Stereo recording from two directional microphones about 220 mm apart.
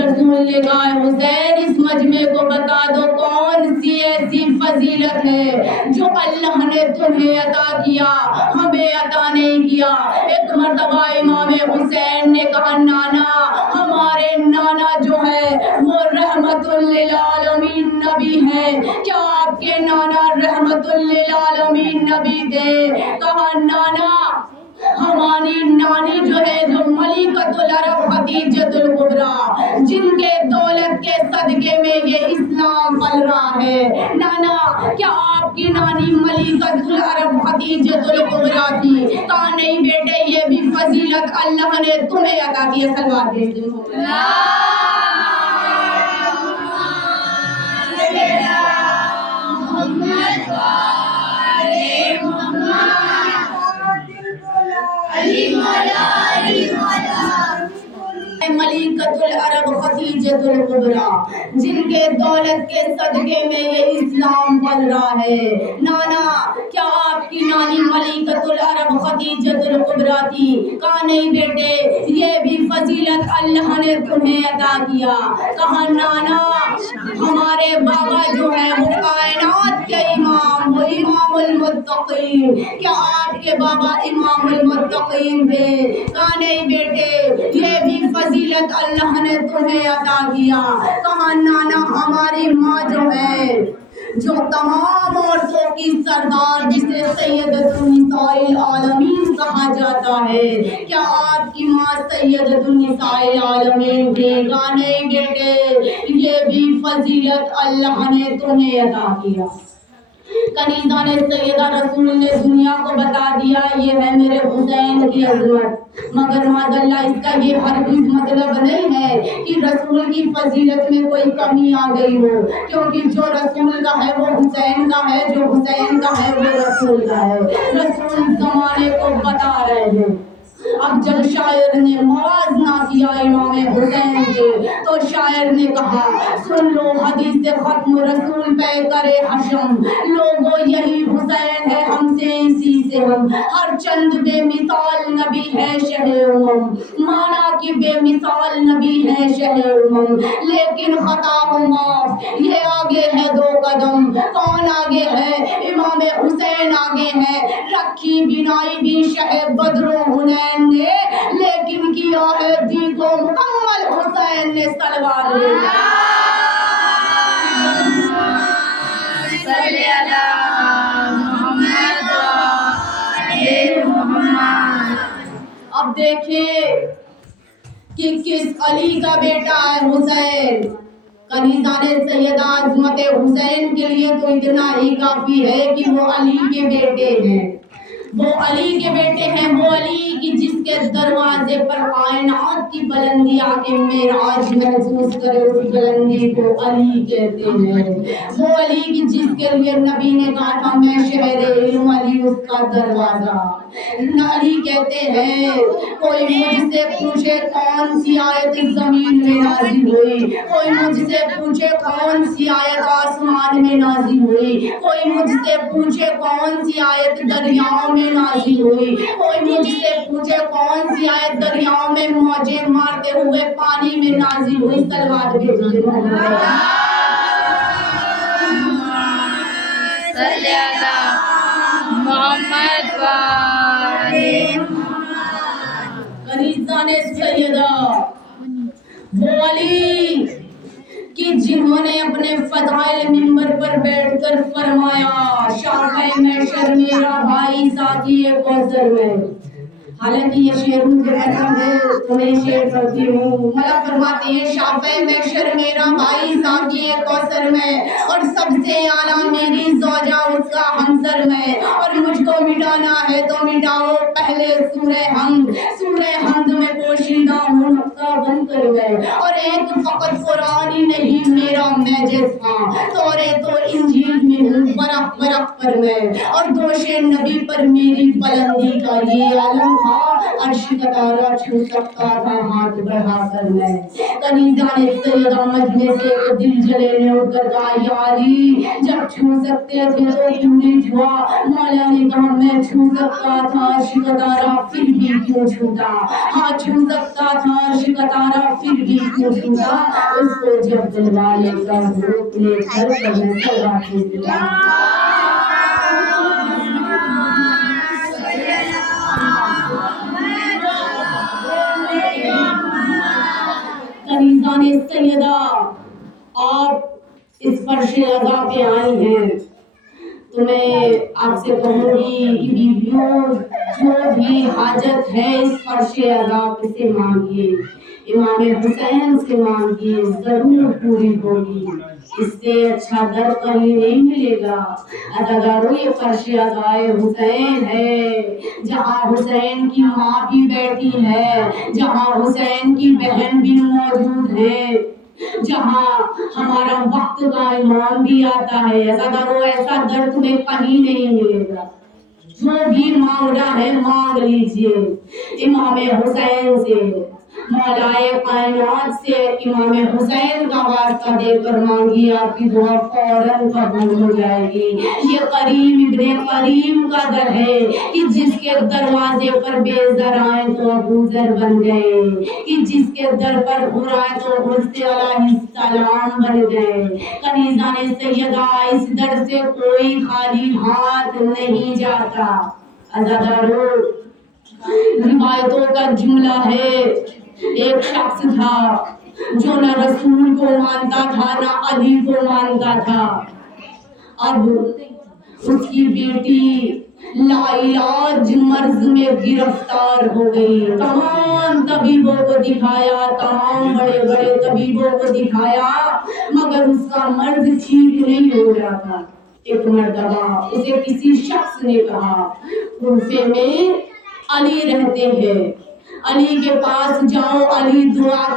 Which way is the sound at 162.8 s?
20° right (ahead or behind).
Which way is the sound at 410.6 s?
25° right (ahead or behind).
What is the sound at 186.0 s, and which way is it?
Speech, 20° right (ahead or behind).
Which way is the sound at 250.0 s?
20° right (ahead or behind).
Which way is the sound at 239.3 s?
20° right (ahead or behind).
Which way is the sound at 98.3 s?
15° right (ahead or behind).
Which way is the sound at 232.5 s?
Centre (ahead or behind).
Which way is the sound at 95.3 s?
25° right (ahead or behind).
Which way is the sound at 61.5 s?
25° right (ahead or behind).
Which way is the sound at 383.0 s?
25° right (ahead or behind).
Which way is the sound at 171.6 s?
40° right (ahead or behind).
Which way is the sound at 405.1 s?
25° right (ahead or behind).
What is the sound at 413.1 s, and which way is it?
Speech, 25° right (ahead or behind).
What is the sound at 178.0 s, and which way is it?
Speech, 20° right (ahead or behind).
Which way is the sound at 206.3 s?
35° right (ahead or behind).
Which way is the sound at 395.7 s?
25° right (ahead or behind).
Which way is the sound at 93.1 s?
15° right (ahead or behind).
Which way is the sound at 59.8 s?
20° right (ahead or behind).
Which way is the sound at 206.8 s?
20° right (ahead or behind).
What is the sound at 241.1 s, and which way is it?
A woman's voice, 20° right (ahead or behind).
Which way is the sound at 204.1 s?
20° right (ahead or behind).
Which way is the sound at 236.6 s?
20° right (ahead or behind).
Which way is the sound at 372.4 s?
30° right (ahead or behind).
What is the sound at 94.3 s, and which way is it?
Child singing, 15° right (ahead or behind).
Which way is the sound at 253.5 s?
20° right (ahead or behind).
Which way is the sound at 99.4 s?
25° right (ahead or behind).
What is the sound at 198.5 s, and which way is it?
Speech, 20° right (ahead or behind).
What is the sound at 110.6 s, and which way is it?
A woman's voice, 20° right (ahead or behind).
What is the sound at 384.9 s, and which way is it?
A woman's voice, 25° right (ahead or behind).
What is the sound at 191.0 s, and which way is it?
Speech, 20° right (ahead or behind).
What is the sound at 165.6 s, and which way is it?
Crowd, 40° right (ahead or behind).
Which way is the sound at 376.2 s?
25° right (ahead or behind).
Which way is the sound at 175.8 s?
25° right (ahead or behind).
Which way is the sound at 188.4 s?
20° right (ahead or behind).